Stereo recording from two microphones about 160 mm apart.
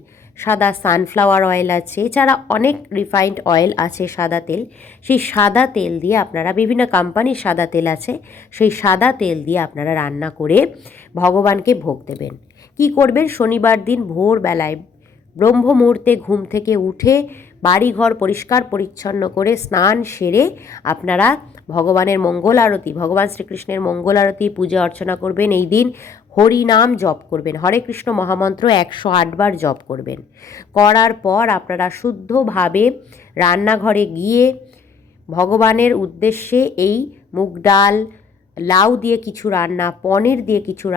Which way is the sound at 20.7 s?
15° left (ahead or behind).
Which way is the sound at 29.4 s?
15° left (ahead or behind).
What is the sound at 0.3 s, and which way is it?
A woman's voice, 15° left (ahead or behind).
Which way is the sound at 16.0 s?
10° left (ahead or behind).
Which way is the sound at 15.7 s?
Centre (ahead or behind).